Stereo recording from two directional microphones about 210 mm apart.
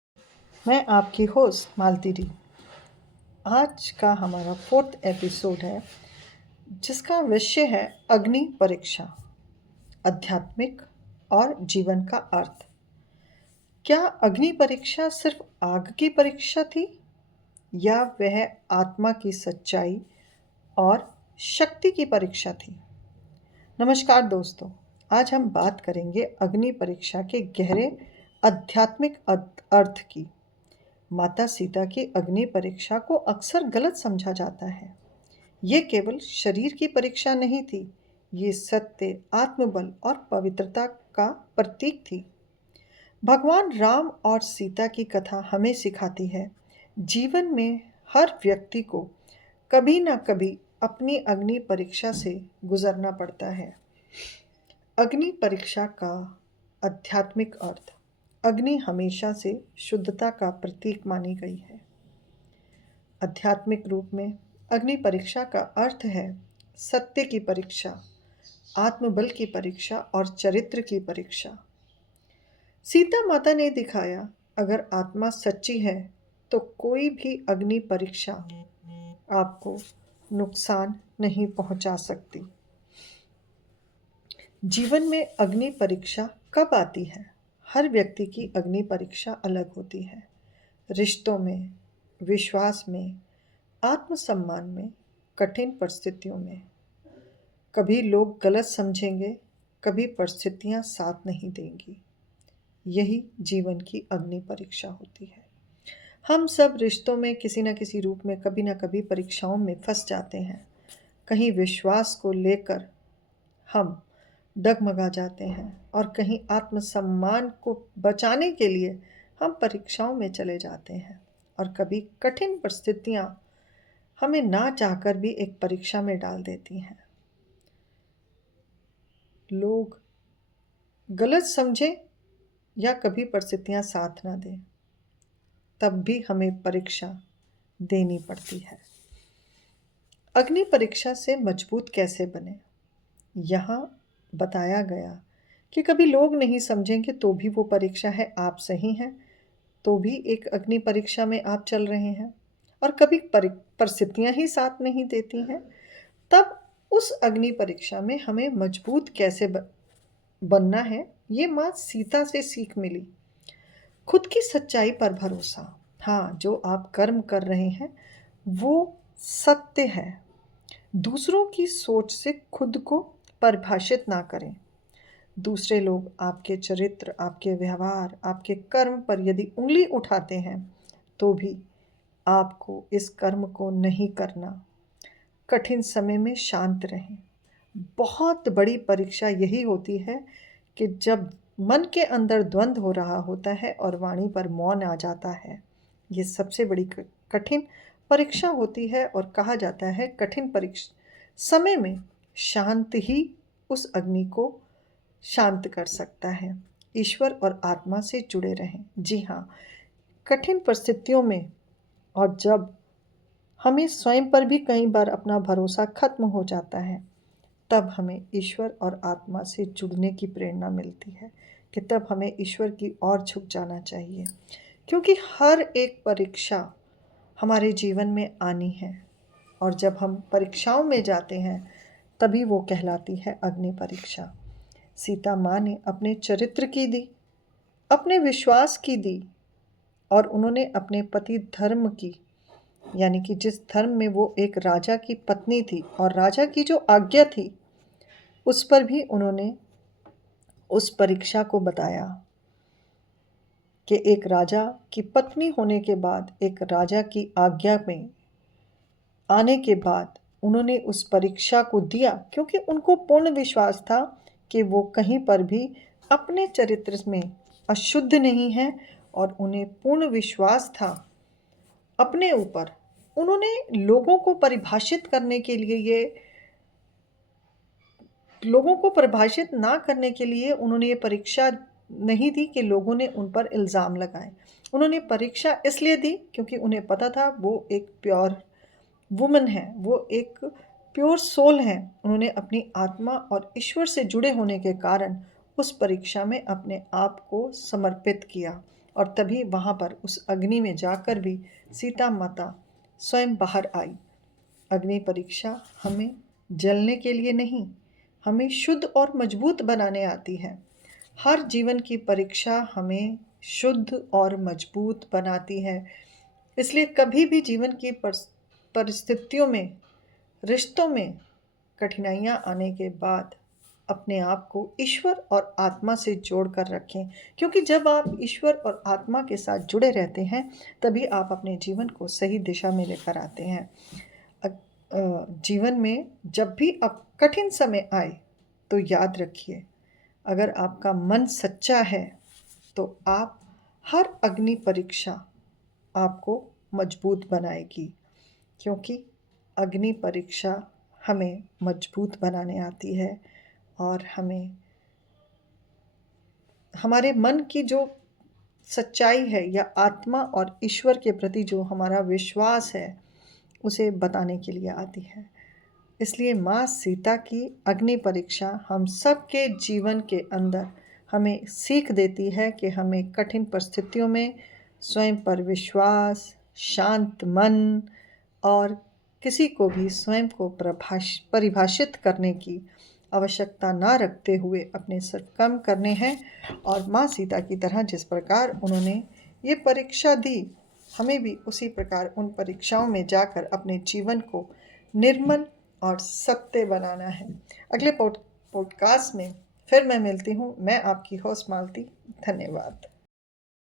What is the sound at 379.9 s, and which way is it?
Speech, 30° left (ahead or behind).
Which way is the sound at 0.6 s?
20° left (ahead or behind).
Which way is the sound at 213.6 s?
25° left (ahead or behind).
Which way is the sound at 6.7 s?
30° left (ahead or behind).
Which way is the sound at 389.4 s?
30° left (ahead or behind).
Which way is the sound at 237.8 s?
30° left (ahead or behind).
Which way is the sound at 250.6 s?
25° left (ahead or behind).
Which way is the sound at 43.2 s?
30° left (ahead or behind).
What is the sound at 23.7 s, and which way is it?
Speech, 30° left (ahead or behind).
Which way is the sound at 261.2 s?
25° left (ahead or behind).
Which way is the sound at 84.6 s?
30° left (ahead or behind).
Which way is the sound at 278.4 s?
30° left (ahead or behind).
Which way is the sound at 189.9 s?
30° left (ahead or behind).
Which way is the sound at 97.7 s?
35° left (ahead or behind).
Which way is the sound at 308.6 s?
35° left (ahead or behind).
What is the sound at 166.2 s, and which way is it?
A woman's voice, 35° left (ahead or behind).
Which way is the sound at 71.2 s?
35° left (ahead or behind).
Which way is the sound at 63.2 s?
35° left (ahead or behind).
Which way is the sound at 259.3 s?
25° left (ahead or behind).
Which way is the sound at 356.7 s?
35° left (ahead or behind).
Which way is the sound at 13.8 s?
30° left (ahead or behind).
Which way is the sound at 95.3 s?
35° left (ahead or behind).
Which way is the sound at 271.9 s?
35° left (ahead or behind).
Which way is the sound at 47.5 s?
30° left (ahead or behind).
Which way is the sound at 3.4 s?
25° left (ahead or behind).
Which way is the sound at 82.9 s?
25° left (ahead or behind).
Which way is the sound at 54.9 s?
40° left (ahead or behind).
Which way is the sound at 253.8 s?
25° left (ahead or behind).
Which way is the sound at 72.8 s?
35° left (ahead or behind).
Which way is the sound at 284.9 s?
30° left (ahead or behind).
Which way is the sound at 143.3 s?
35° left (ahead or behind).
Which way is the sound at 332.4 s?
30° left (ahead or behind).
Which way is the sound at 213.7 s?
20° left (ahead or behind).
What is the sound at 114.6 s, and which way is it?
Speech, 35° left (ahead or behind).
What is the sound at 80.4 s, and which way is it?
A woman's voice, 30° left (ahead or behind).